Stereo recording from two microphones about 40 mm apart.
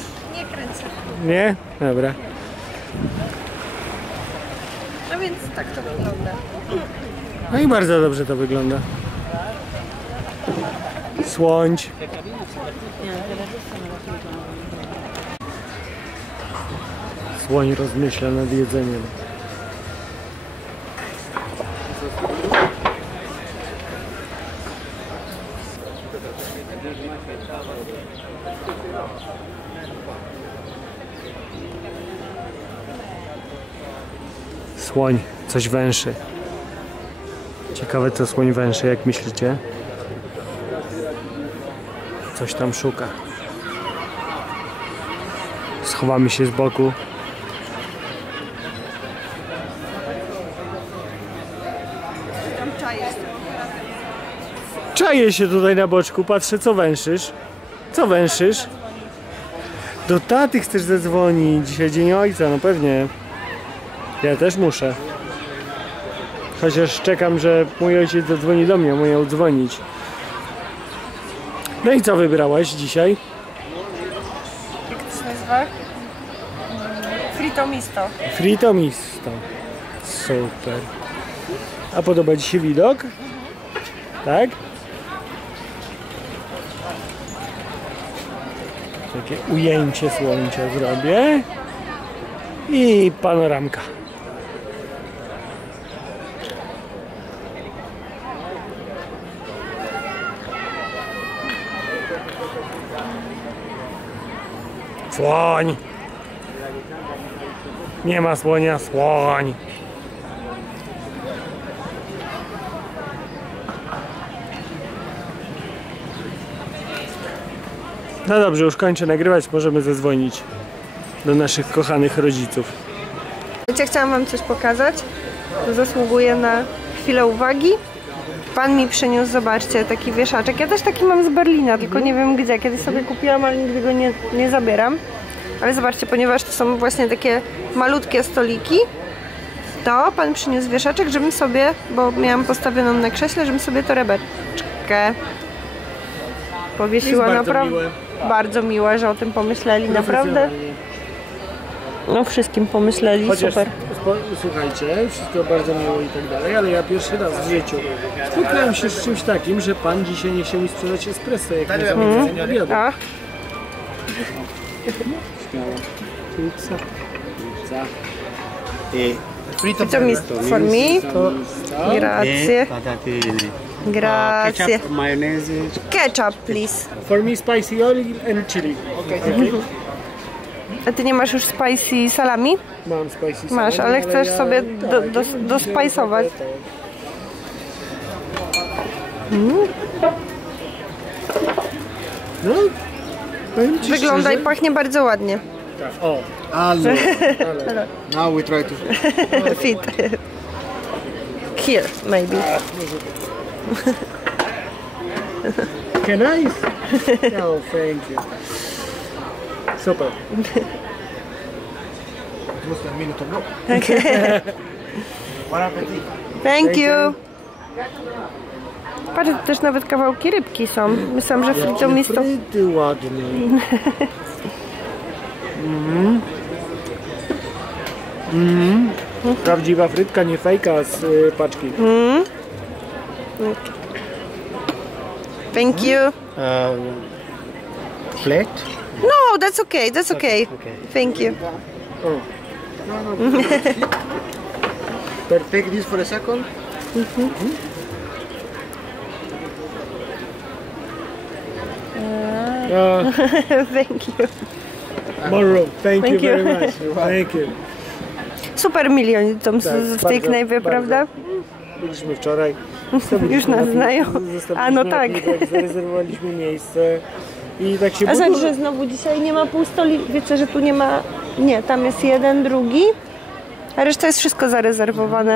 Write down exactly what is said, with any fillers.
Nie kręcę. Nie? Dobra. No więc tak to wygląda. No i bardzo dobrze to wygląda. Słończ. Słoń rozmyśla nad jedzeniem. Słoń coś węszy. Ciekawe co słoń węszy, jak myślicie? Coś tam szuka. Schowamy się z boku. Czaję się tutaj na boczku, patrzę co węszysz. Co węszysz? Do taty chcesz zadzwonić. Dzisiaj dzień ojca, no pewnie. Ja też muszę. Chociaż czekam, że mój ojciec zadzwoni do mnie, muszę dzwonić. No i co wybrałaś dzisiaj? Jak to się nazywa? Frito misto. Frito misto. Super. A podoba ci się widok? Mhm. Tak? Takie ujęcie słońca zrobię. I panoramka. Słoń! Nie ma słonia, słoń! No dobrze, już kończę nagrywać, możemy zadzwonić do naszych kochanych rodziców. Wiecie, chciałam wam coś pokazać. To zasługuje na chwilę uwagi. Pan mi przyniósł, zobaczcie, taki wieszaczek. Ja też taki mam z Berlina, tylko nie wiem gdzie. Kiedyś sobie kupiłam, ale nigdy go nie, nie zabieram. Ale zobaczcie, ponieważ to są właśnie takie malutkie stoliki, to pan przyniósł wieszaczek, żebym sobie, bo miałam postawioną na krześle, żebym sobie torebeczkę powiesiła. Naprawdę bardzo miłe, że o tym pomyśleli, naprawdę. No wszystkim pomyśleli, chociaż, super. Słuchajcie, wszystko bardzo miło i tak dalej, ale ja pierwszy raz w życiu spotkałem się z czymś takim, że pan dzisiaj nie chciał mi sprzedać espresso, jak nie zamówienie obiadu. A? Pizza. Pizza. Pizza misto for me. Grazie. Grazie. Ketchup, mayonnaise. Ketchup, please. For me spicy oil and chili. Okay. Okay. A ty nie masz już spicy salami? Mam spicy salami. Masz, ale chcesz ale ja... sobie do, do, dospajsować. Mm. No, wygląda szczerze? I pachnie bardzo ładnie. Tak. O, hello. Hello. Now we try to fit. Here, maybe. Can I? No, thank you. Super. Just a minute ago. Okay. Bon appetit. Thank you. Patrz, też nawet kawałki rybki są. Myślałam, że frito misto. Fryty ładnie. Mm. Mm. Prawdziwa frytka, nie fejka z y, paczki. Mm. Thank you. Um, plate? No, that's okay. That's okay. Okay. Thank you. Oh. No, no. Take this for a second. Mm-hmm. Mm-hmm. Uh, Thank you. Moro, thank, thank you very you. much. Thank you. Super milion tam tak, w tej knajpie, prawda? Byliśmy wczoraj. Już nas znają. A no tak. Zarezerwowaliśmy miejsce. I tak się A znaczy, że znowu dzisiaj nie ma pół stoli. Wiecie, że tu nie ma... Nie, tam jest jeden, drugi. A reszta jest wszystko zarezerwowane.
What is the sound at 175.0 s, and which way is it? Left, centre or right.
Speech, centre.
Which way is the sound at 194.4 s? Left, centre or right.
Centre.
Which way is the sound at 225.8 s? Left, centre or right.
Centre.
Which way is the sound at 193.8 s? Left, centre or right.
Centre.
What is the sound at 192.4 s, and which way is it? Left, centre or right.
Speech, centre.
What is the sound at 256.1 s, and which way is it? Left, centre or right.
A woman's voice, left.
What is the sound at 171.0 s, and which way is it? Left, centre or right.
Speech, centre.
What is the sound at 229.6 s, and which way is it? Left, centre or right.
Speech, centre.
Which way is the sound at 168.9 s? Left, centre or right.
Centre.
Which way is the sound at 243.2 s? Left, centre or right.
Centre.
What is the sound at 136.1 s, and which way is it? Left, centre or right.
Speech, centre.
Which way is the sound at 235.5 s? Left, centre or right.
Centre.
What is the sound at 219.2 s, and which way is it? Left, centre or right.
Speech, left.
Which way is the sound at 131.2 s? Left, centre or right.
Left.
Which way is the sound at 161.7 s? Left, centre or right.
Right.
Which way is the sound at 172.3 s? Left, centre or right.
Centre.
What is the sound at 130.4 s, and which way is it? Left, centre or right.
Speech, left.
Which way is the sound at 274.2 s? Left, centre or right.
Left.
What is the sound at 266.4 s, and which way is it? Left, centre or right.
A woman's voice, centre.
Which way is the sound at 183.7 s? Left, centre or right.
Left.